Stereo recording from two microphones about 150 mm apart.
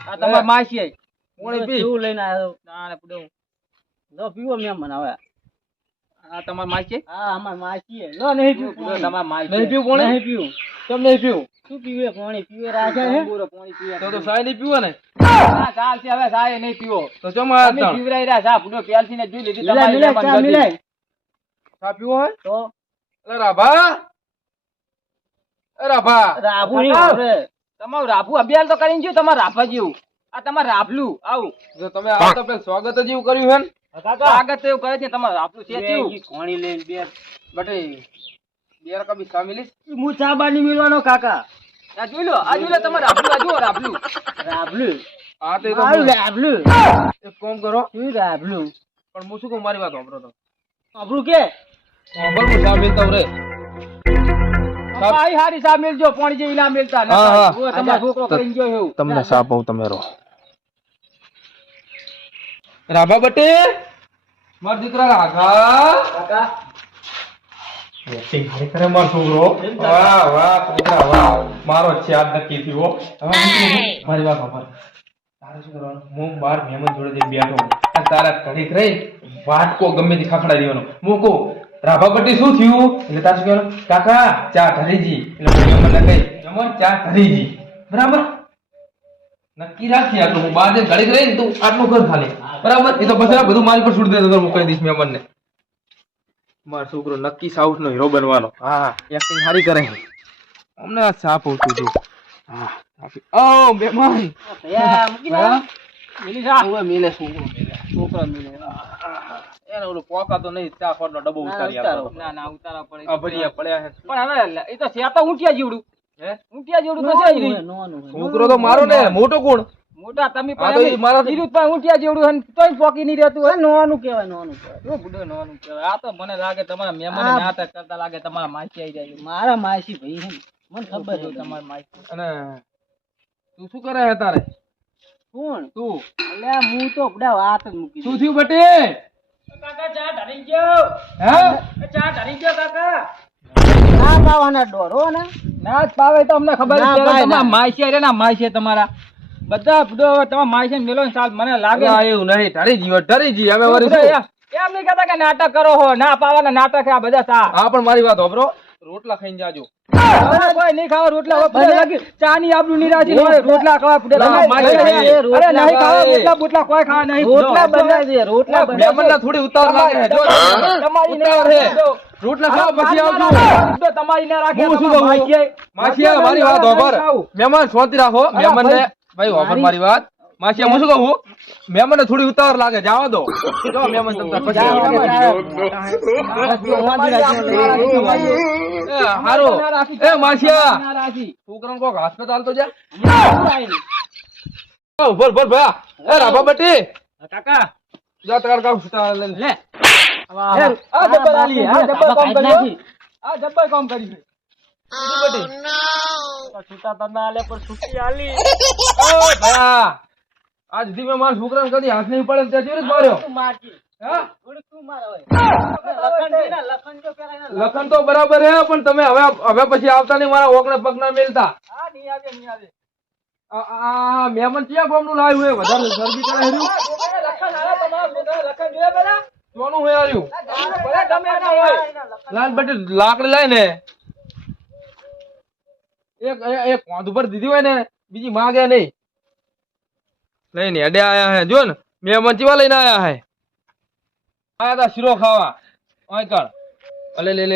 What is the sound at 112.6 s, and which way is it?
A man's voice, centre (ahead or behind).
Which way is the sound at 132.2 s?
5° right (ahead or behind).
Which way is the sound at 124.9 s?
Centre (ahead or behind).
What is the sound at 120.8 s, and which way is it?
A man's voice, 20° left (ahead or behind).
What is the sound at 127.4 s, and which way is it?
A man's voice, centre (ahead or behind).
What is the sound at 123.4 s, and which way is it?
Speech, 10° right (ahead or behind).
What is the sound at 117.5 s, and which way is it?
Speech, 20° right (ahead or behind).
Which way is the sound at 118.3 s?
15° left (ahead or behind).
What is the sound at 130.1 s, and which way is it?
Speech, 10° right (ahead or behind).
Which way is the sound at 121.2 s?
Centre (ahead or behind).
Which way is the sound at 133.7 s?
5° right (ahead or behind).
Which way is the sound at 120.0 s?
Centre (ahead or behind).